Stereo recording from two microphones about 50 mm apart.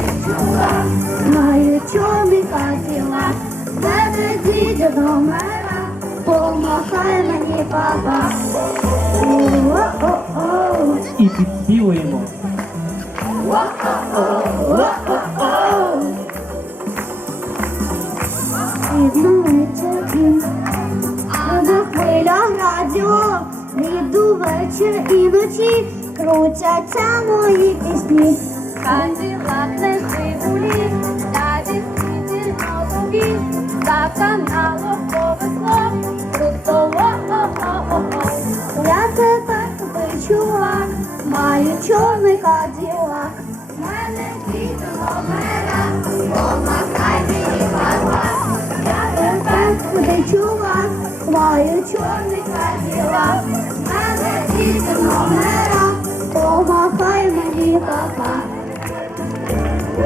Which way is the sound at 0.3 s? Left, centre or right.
Right.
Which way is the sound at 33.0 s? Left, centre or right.
Right.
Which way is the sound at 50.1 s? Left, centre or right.
Right.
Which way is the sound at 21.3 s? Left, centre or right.
Right.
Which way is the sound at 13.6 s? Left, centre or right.
Left.